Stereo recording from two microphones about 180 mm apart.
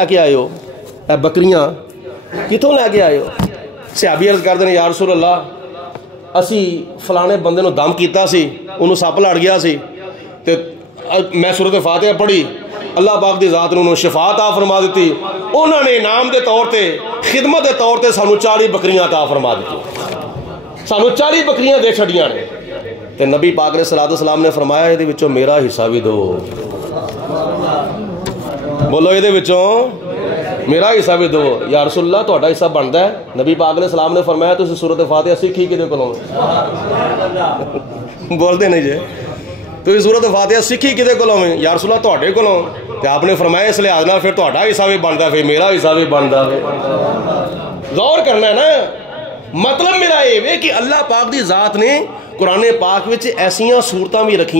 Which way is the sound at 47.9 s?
40° left (ahead or behind).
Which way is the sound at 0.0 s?
45° left (ahead or behind).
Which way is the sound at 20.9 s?
35° left (ahead or behind).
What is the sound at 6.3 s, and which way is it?
A man's voice, 30° left (ahead or behind).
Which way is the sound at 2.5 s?
40° left (ahead or behind).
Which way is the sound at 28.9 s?
40° left (ahead or behind).